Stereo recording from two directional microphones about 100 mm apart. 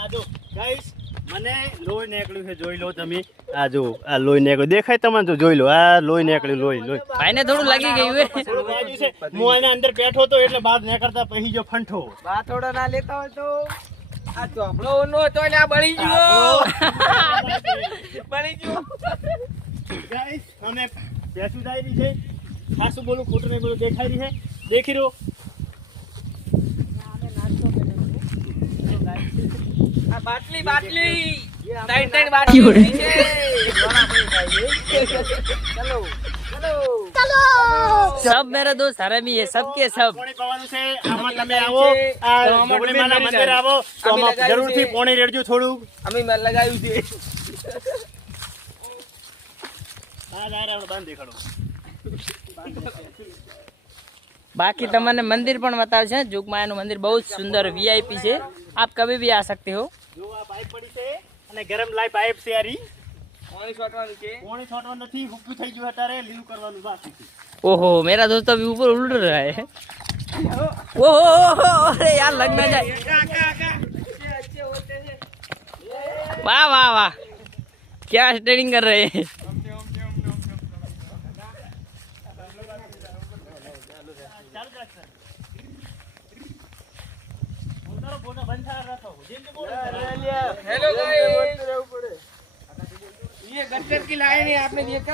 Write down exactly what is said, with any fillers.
આજો ગાઈસ મને લોહી નીકળ્યું છે, જોઈ લો તમે. આ જો આ લોહી નીકળ્યું દેખાય તમને, તો જોઈ લો આ લોહી નીકળ્યું. લોહી લોહી ભાઈને થોડું લાગી ગયું છે. હું આના અંદર બેઠો તો એટલે બહાર નીકળતા પછી જો ફંઠો બા થોડો ના લેતા હોય તો આ ચોપડો નો તો આ બળી ગયો બળી ગયો. ગાઈસ અમે બેસું જાય રહી છે, ખાસું બોલું ખોટું નહીં બોલું, દેખાઈ રહી છે, દેખી રહ્યો. આ બાટલી બાટલી ત્રણ ત્રણ બાટલી છે. ચલો ચલો ચલો सब मेरे दोस्त हरामी है, सब के सब પોણી પાવાનું છે. આમાં તમે આવો, આ જોગણી માના મંદિર આવો તો આમાં જરૂરથી પોણી રેડજો થોડું. અમે મે લગાવ્યું છે. આ દાયરાનો બાંધ દેખાડો. बाकी तमने मंदिर पण बतावशे. जोगमायाનું મંદિર બહુ સુંદર वीआईपी છે. आप कभी भी आ सकते हो. જો આ પાઇપ પડી છે અને ગરમ લાઈ પાઇપ છે. આરી પાણી છોટવાનું છે, પાણી છોટવાનું નથી, હુક્કું થઈ ગયું અત્યારે, લીલું કરવાનું બાકી છે. ओहो मेरा दोस्त अभी ऊपर उड़ रहा है. ओहो अरे यार लग ना जाए. वाह वाह वाह क्या स्टेरिंग कर रहे हैं. हेलो गाइस, ये गटर की लाइन है आपने देखा.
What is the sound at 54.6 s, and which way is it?
Speech, 25° right (ahead or behind).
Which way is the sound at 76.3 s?
5° right (ahead or behind).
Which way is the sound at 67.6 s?
20° right (ahead or behind).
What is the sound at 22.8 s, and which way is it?
Speech, 85° right.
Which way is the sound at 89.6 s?
10° left (ahead or behind).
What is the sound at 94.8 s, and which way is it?
Speech, 90° right.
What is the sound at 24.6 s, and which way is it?
Speech, 80° right.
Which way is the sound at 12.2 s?
Centre (ahead or behind).